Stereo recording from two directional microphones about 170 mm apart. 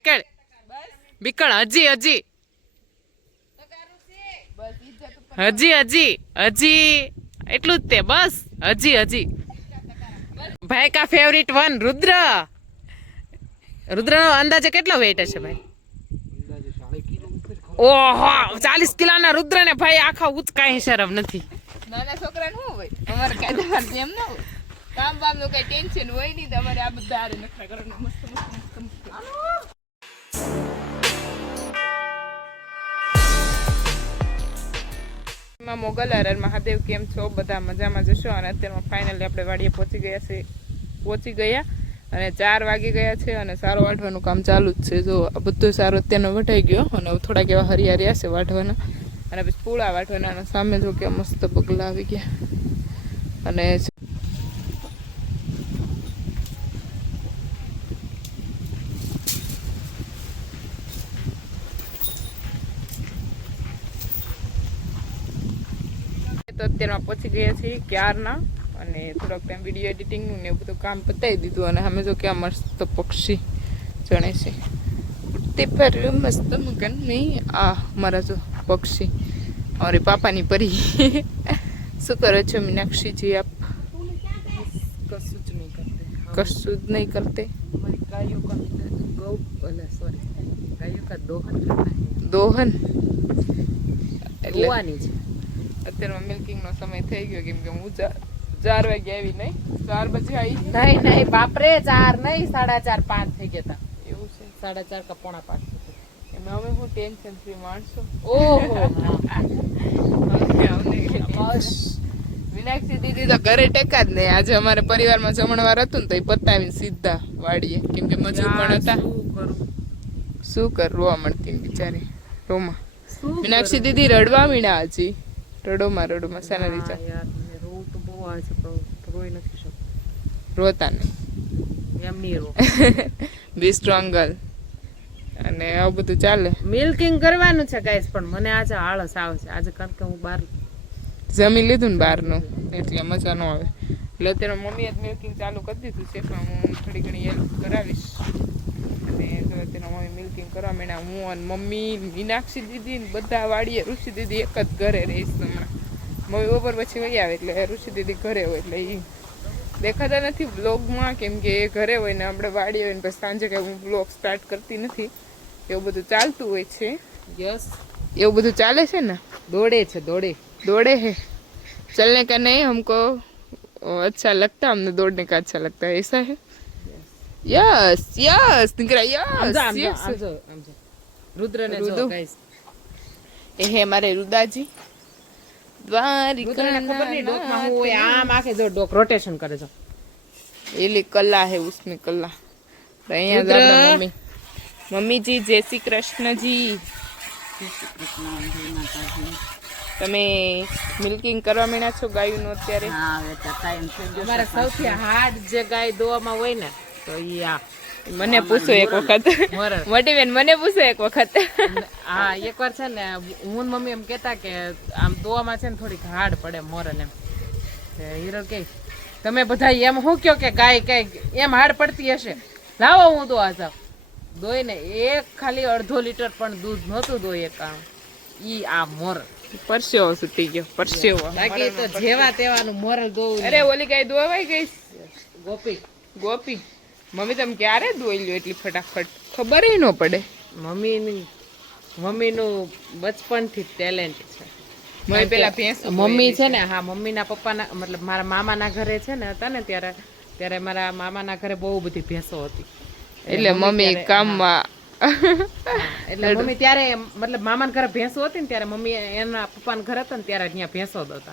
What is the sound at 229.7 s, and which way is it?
Speech, 25° left (ahead or behind).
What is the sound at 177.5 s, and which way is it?
Speech, 25° right (ahead or behind).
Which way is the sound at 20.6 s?
10° left (ahead or behind).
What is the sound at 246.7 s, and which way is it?
Speech, 5° right (ahead or behind).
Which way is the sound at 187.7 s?
60° right (ahead or behind).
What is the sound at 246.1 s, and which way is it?
Speech, 25° right (ahead or behind).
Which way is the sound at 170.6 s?
15° right (ahead or behind).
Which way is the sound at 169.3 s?
15° left (ahead or behind).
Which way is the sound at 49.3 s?
5° left (ahead or behind).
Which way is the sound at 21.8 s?
25° left (ahead or behind).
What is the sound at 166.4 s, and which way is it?
Speech, 15° left (ahead or behind).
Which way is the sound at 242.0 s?
10° left (ahead or behind).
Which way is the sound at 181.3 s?
90° right.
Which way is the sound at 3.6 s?
75° left (ahead or behind).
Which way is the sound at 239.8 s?
15° right (ahead or behind).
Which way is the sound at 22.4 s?
10° left (ahead or behind).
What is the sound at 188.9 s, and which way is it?
Speech, 20° left (ahead or behind).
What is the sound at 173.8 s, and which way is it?
Speech, 30° right (ahead or behind).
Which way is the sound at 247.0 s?
5° left (ahead or behind).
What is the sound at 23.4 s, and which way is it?
Speech, centre (ahead or behind).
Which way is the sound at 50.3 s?
20° right (ahead or behind).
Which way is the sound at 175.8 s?
10° right (ahead or behind).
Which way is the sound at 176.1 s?
30° right (ahead or behind).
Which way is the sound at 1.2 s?
5° left (ahead or behind).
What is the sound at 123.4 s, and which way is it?
Speech, 25° right (ahead or behind).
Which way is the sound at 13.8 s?
10° right (ahead or behind).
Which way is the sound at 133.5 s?
35° right (ahead or behind).